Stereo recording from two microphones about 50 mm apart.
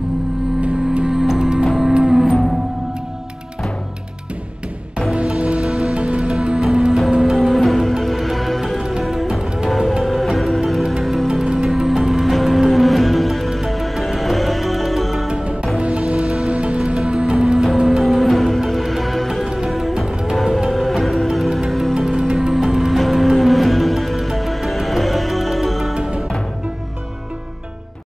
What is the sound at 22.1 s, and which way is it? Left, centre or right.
Music, centre.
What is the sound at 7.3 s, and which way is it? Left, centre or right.
Music, centre.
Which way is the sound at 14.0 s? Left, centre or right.
Centre.